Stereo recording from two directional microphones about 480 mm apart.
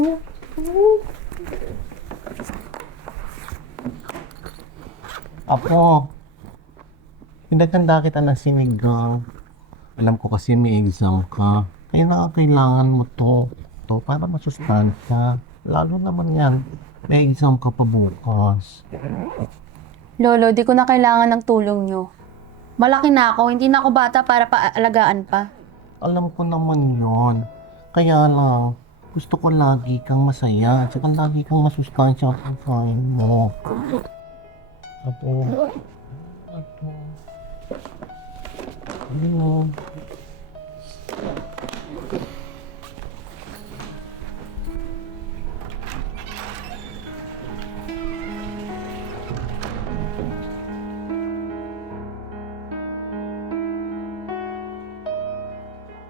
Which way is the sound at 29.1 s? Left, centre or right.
Left.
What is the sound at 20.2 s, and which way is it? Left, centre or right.
Speech, centre.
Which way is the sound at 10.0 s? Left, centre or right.
Left.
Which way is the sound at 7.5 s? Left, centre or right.
Left.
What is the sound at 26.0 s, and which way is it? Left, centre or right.
Speech, left.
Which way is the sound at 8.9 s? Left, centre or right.
Left.